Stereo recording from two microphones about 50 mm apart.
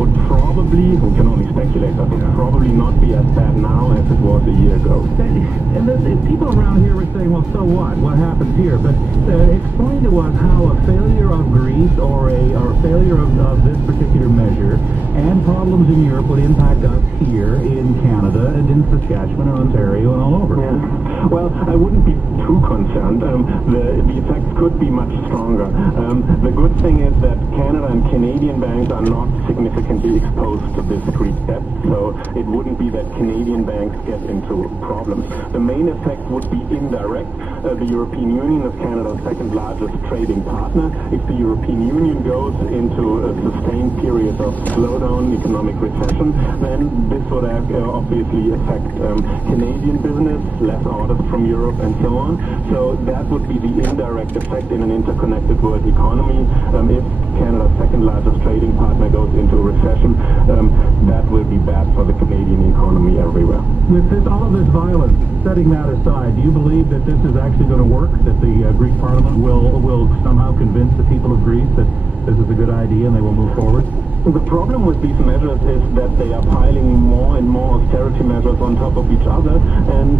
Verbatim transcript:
Would probably, we can only speculate, but would probably not be as bad now as it was a year ago. And the, the people around here were saying, well, so what? What happens here? But uh, explain to us how a failure of Greece or a or a failure of, of this particular measure and problems in Europe would impact us here in Canada and in Saskatchewan and Ontario and all over. Yeah. Well, I wouldn't be too concerned. Um, the, the effects could be much stronger. Um, the good thing is that Canada and Canadian banks are not significantly exposed to this Greek debt, so it wouldn't be that Canadian banks get into problems. The main effect would be indirect. Uh, the European Union is Canada's second largest trading partner. If the European Union goes into a sustained period of slowdown, economic recession, then this would uh, obviously affect um, Canadian business, less orders from Europe and so on. So that would be the indirect effect in an interconnected world economy. Um, if Canada's second largest trading partner goes into a recession, um, that will be bad for the Canadian economy everywhere. With this, all of this violence, setting that aside, do you believe that this is actually going to work, that the uh, Greek Parliament will, will somehow convince the people of Greece that this is a good idea and they will move forward? The problem with these measures is that they are piling more and more austerity measures on top of each other, and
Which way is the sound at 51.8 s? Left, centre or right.
Right.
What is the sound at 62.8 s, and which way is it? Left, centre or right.
Speech, right.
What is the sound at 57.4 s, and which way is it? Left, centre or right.
Speech, right.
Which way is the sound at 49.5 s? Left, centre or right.
Right.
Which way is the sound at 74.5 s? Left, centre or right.
Right.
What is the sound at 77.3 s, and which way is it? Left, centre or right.
Speech, right.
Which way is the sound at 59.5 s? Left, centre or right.
Centre.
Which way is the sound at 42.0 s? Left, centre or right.
Right.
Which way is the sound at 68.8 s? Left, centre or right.
Right.